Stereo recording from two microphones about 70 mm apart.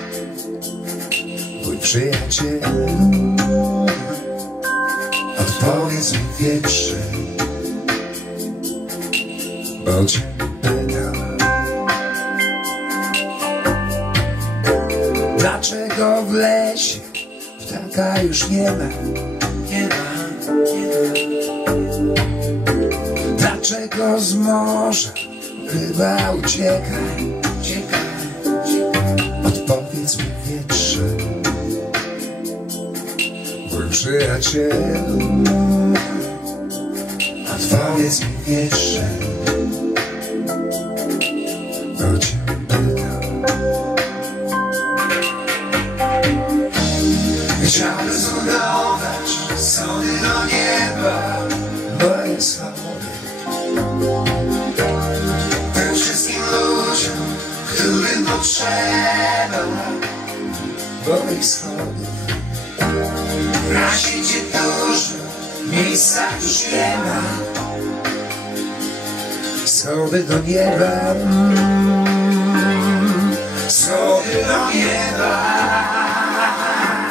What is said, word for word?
Mój przyjacielu, odpowiedz mi wiersze, bo cię pytam, dlaczego w lesie ptaka już nie ma, nie ma, nie ma. Dlaczego z morza ryba ucieka, ucieka, ucieka. Odpowiedz mi wietrze, mój przyjacielu, odpowiedz mi wietrze, bo cię pytam. Chciałbym zbudować sody do nieba, moje słowo tym wszystkim ludziom, którym potrzeba moich schodów. Na świecie dużo miejsca już nie ma, schody do nieba, mm, schody do nieba.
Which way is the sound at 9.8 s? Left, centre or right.
Centre.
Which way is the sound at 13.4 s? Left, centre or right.
Right.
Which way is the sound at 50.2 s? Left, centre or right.
Centre.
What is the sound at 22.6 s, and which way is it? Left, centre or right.
Music, right.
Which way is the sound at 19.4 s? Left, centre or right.
Right.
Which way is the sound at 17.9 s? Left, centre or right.
Centre.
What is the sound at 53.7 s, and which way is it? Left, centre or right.
Music, centre.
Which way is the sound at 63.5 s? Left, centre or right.
Centre.